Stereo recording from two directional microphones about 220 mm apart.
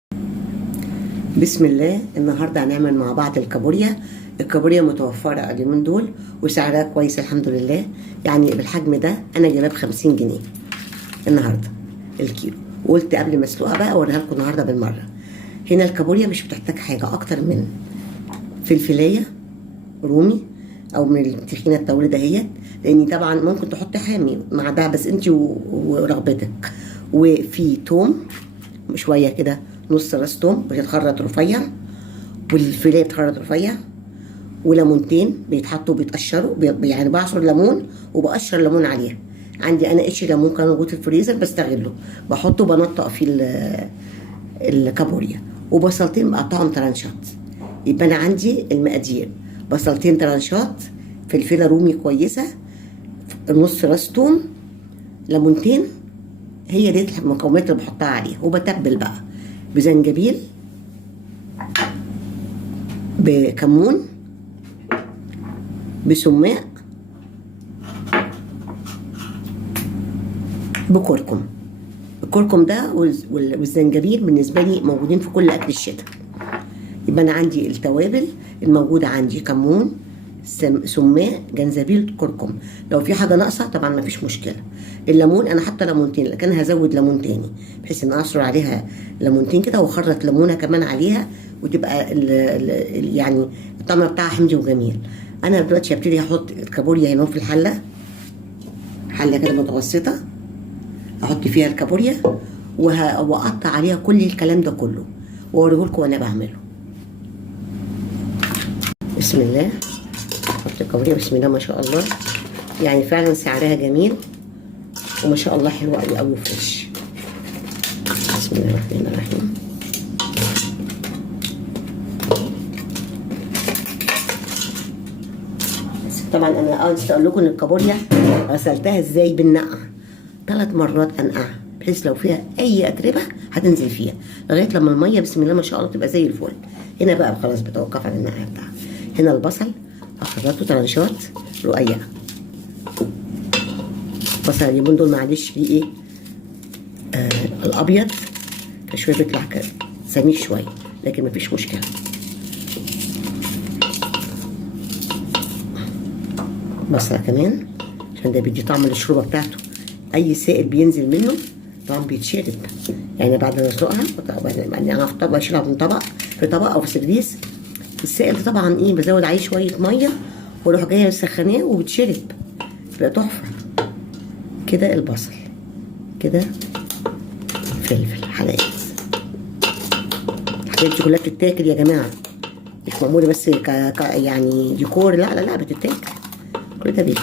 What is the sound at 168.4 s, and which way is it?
Speech, 55° left (ahead or behind).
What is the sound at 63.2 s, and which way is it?
Speech, 45° right (ahead or behind).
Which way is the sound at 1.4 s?
50° right (ahead or behind).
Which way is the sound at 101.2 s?
45° right (ahead or behind).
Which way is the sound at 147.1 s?
55° left (ahead or behind).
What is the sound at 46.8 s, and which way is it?
Speech, 45° right (ahead or behind).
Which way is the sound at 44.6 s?
45° right (ahead or behind).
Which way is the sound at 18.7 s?
50° right (ahead or behind).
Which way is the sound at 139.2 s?
50° left (ahead or behind).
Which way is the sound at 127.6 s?
55° left (ahead or behind).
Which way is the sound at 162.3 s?
50° left (ahead or behind).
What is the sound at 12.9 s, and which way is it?
Speech, 45° right (ahead or behind).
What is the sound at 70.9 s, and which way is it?
Speech, 40° right (ahead or behind).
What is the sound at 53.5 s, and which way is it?
Speech, 45° right (ahead or behind).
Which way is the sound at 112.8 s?
55° left (ahead or behind).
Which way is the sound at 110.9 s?
50° left (ahead or behind).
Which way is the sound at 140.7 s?
50° left (ahead or behind).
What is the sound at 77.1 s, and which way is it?
Speech, 40° right (ahead or behind).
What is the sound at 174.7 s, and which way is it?
Speech, 50° left (ahead or behind).